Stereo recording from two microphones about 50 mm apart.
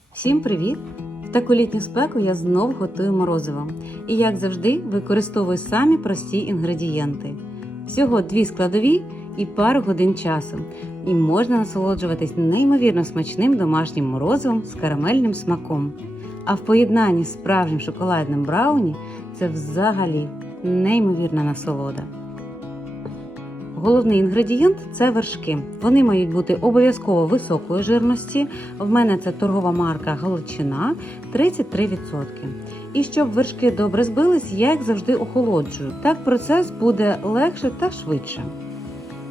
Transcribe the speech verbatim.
Всім привіт! В таку літню спеку я знов готую морозиво. І, як завжди, використовую самі прості інгредієнти. Всього дві складові і пару годин часу. І можна насолоджуватись неймовірно смачним домашнім морозивом з карамельним смаком. А в поєднанні з справжнім шоколадним брауні це взагалі неймовірна насолода. Головний інгредієнт – це вершки. Вони мають бути обов'язково високої жирності. В мене це торгова марка Галичина тридцять три відсотки. І щоб вершки добре збились, я їх завжди охолоджую. Так процес буде легше та швидше.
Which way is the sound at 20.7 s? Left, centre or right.
Left.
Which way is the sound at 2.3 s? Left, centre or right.
Left.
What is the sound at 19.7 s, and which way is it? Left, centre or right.
A man's voice, left.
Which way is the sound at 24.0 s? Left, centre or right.
Left.